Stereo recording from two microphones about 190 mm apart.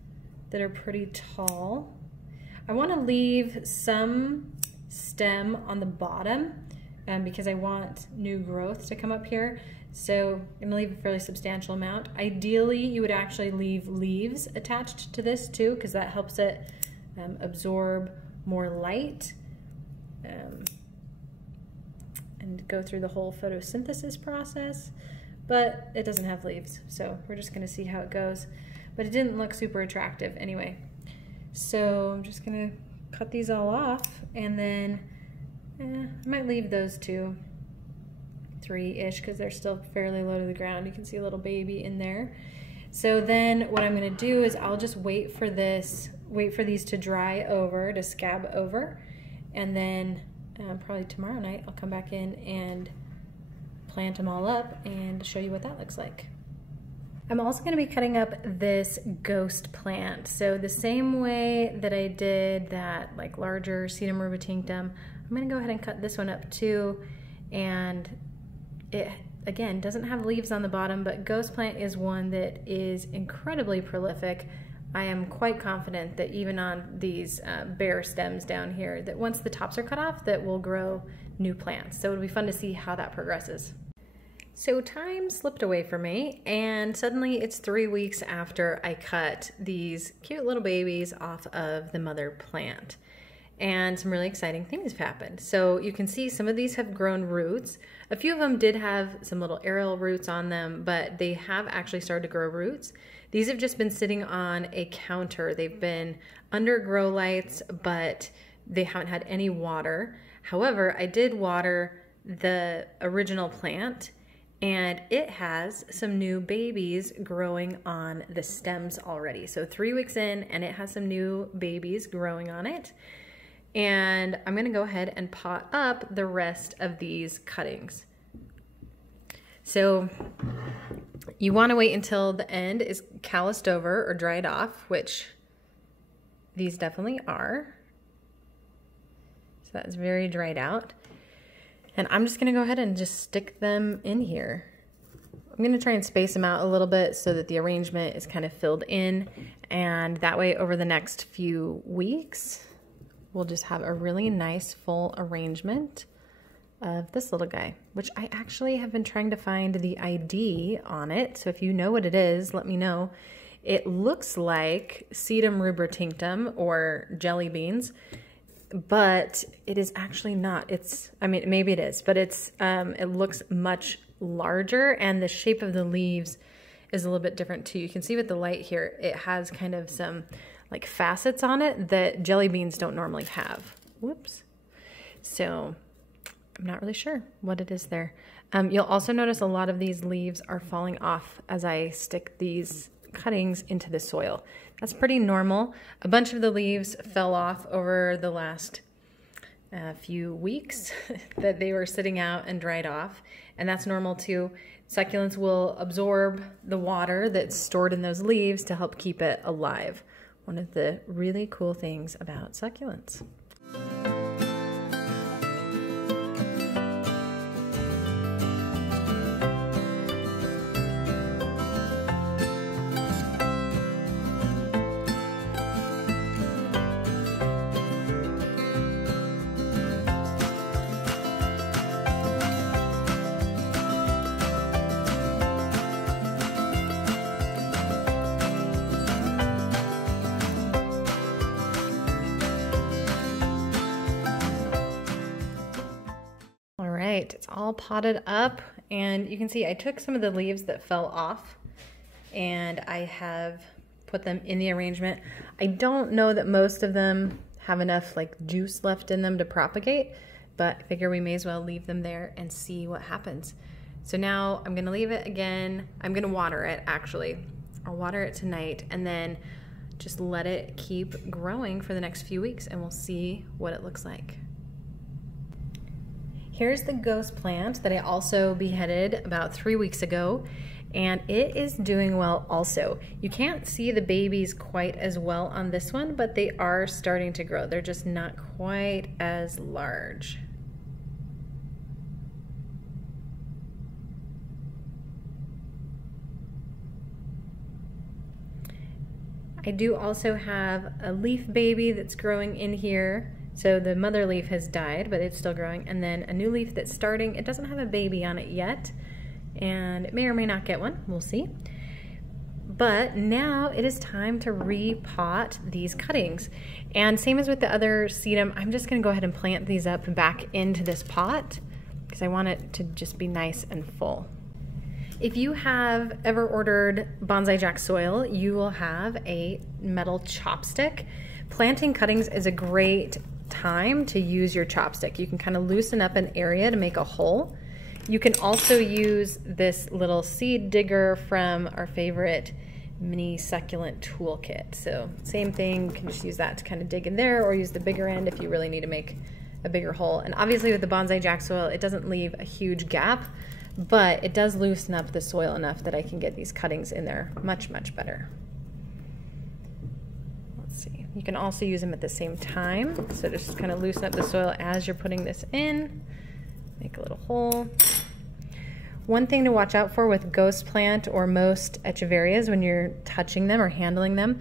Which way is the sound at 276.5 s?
10° right (ahead or behind).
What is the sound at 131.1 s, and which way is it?
Speech, centre (ahead or behind).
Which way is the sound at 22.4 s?
40° right (ahead or behind).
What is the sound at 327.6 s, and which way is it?
Speech, 10° right (ahead or behind).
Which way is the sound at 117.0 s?
5° right (ahead or behind).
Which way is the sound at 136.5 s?
5° right (ahead or behind).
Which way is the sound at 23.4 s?
35° right (ahead or behind).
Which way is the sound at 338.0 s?
10° right (ahead or behind).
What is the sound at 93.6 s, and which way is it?
A woman's voice, 5° right (ahead or behind).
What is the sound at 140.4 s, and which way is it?
Speech, 5° right (ahead or behind).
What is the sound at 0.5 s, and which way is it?
A woman's voice, 35° right (ahead or behind).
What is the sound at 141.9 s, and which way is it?
Speech, 10° right (ahead or behind).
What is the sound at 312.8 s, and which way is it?
A woman's voice, 10° right (ahead or behind).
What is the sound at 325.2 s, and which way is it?
A woman's voice, centre (ahead or behind).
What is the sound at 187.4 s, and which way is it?
A woman's voice, 5° right (ahead or behind).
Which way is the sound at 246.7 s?
10° right (ahead or behind).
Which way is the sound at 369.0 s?
15° right (ahead or behind).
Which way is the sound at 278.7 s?
5° right (ahead or behind).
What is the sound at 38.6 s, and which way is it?
Speech, 40° right (ahead or behind).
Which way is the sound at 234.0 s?
Centre (ahead or behind).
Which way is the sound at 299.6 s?
5° right (ahead or behind).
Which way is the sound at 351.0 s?
15° right (ahead or behind).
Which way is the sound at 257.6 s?
15° right (ahead or behind).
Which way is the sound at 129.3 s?
5° right (ahead or behind).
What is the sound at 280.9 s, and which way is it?
A woman's voice, 5° right (ahead or behind).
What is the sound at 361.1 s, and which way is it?
A woman's voice, 5° right (ahead or behind).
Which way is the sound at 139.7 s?
5° right (ahead or behind).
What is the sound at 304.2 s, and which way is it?
A woman's voice, 10° right (ahead or behind).